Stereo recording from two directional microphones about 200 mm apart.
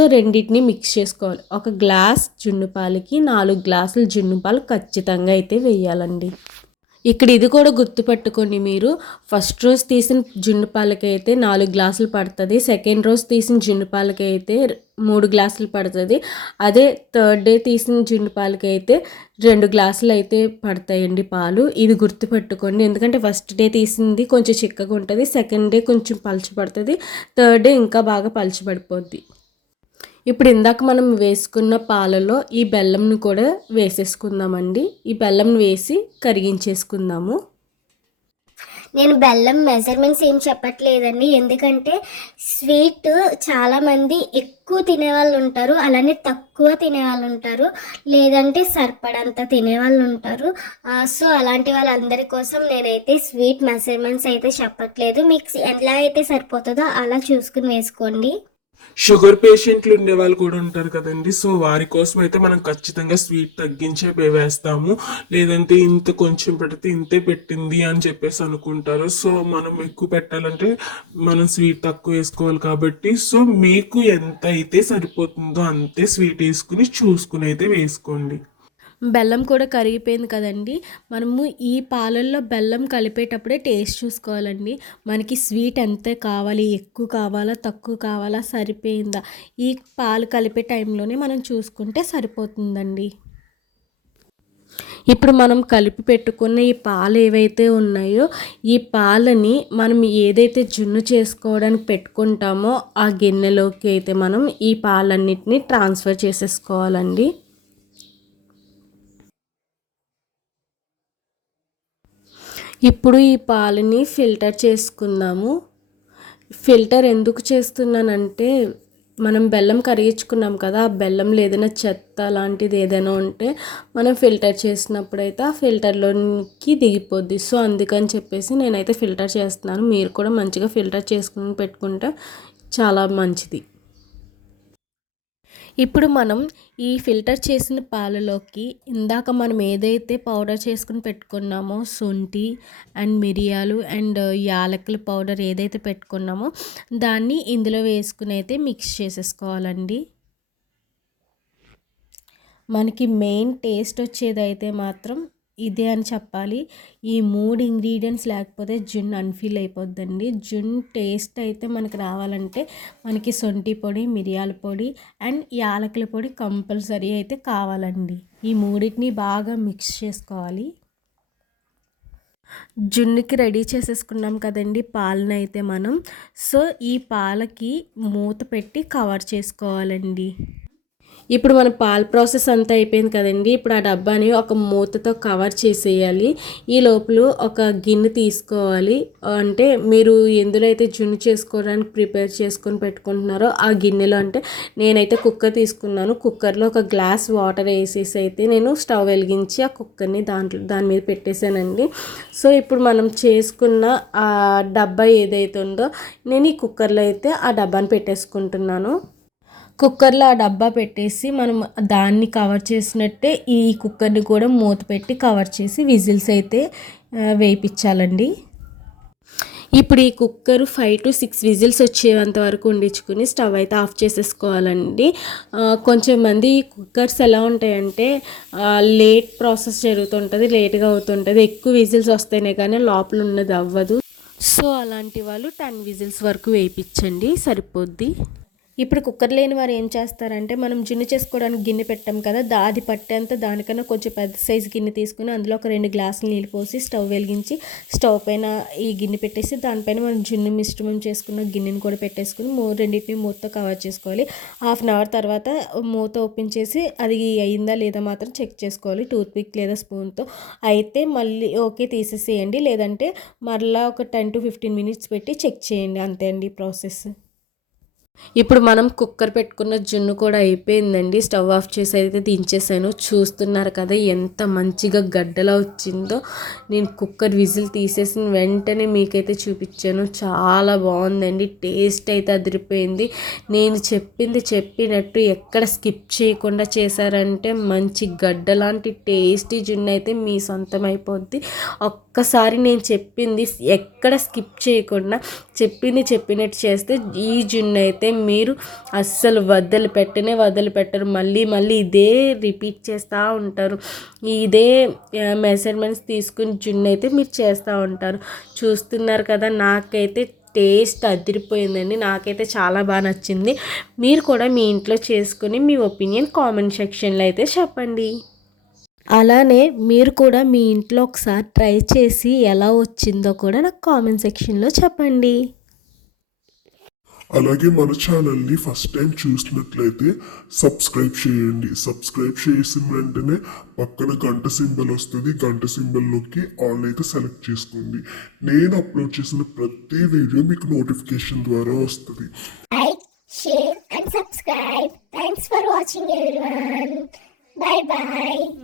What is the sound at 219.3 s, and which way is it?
A woman's voice, 50° left (ahead or behind).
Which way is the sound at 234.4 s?
50° left (ahead or behind).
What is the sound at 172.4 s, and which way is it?
A woman's voice, 40° left (ahead or behind).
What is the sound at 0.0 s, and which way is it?
Speech, 25° left (ahead or behind).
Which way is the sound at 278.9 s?
20° left (ahead or behind).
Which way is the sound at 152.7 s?
30° left (ahead or behind).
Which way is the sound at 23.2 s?
30° left (ahead or behind).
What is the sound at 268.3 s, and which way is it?
Speech, 45° left (ahead or behind).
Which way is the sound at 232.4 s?
30° left (ahead or behind).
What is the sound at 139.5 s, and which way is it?
Speech, 35° left (ahead or behind).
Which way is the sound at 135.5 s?
40° left (ahead or behind).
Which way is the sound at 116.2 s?
30° left (ahead or behind).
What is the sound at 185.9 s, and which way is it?
Speech, 25° left (ahead or behind).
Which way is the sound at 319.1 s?
50° left (ahead or behind).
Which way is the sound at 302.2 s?
10° left (ahead or behind).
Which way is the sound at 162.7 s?
30° left (ahead or behind).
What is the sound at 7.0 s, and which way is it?
Speech, 40° left (ahead or behind).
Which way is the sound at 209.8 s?
20° left (ahead or behind).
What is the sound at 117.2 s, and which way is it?
Speech, 25° left (ahead or behind).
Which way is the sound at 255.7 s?
30° left (ahead or behind).